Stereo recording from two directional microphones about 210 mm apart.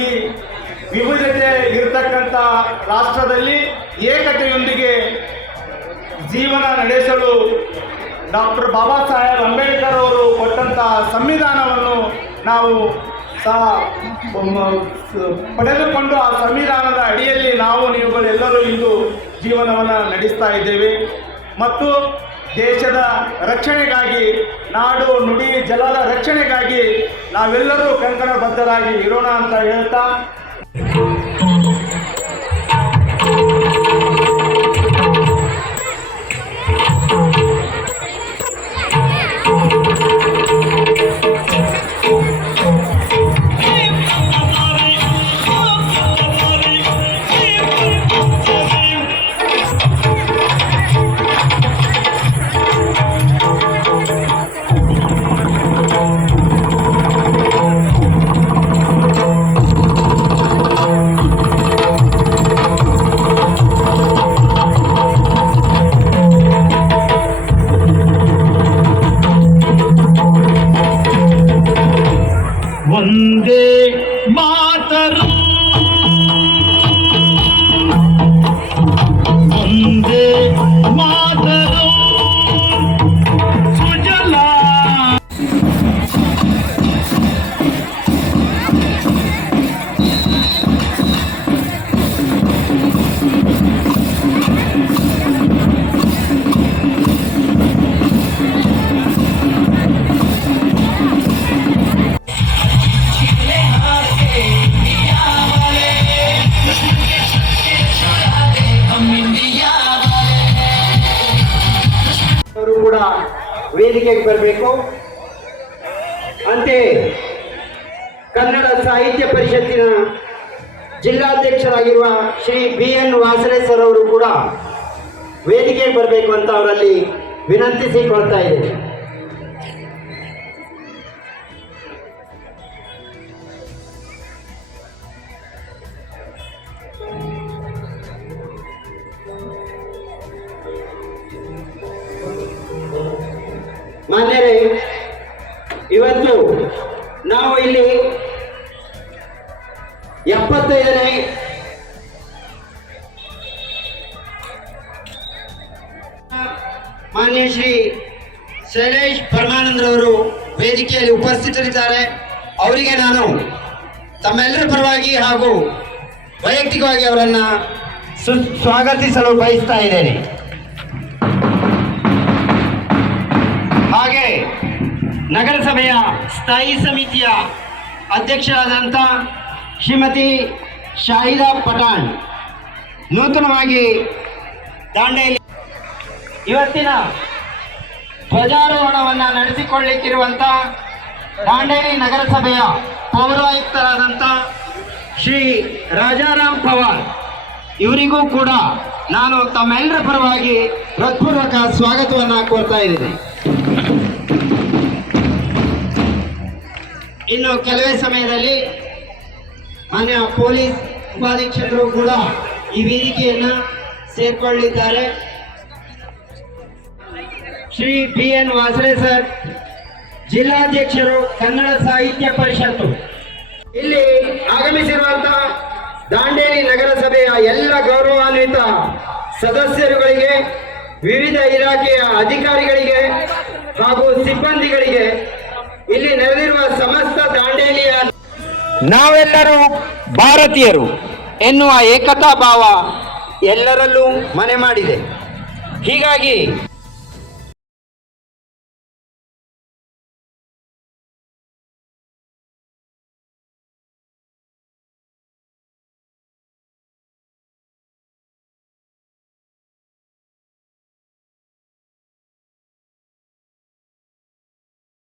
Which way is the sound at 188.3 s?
15° right (ahead or behind).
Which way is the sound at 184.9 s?
30° left (ahead or behind).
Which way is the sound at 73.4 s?
20° right (ahead or behind).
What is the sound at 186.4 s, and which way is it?
A man's voice, 5° right (ahead or behind).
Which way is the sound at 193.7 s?
10° right (ahead or behind).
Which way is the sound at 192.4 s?
5° right (ahead or behind).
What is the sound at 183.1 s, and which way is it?
A man's voice, 35° left (ahead or behind).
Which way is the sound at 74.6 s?
40° left (ahead or behind).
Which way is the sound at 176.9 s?
35° left (ahead or behind).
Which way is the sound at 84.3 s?
55° left (ahead or behind).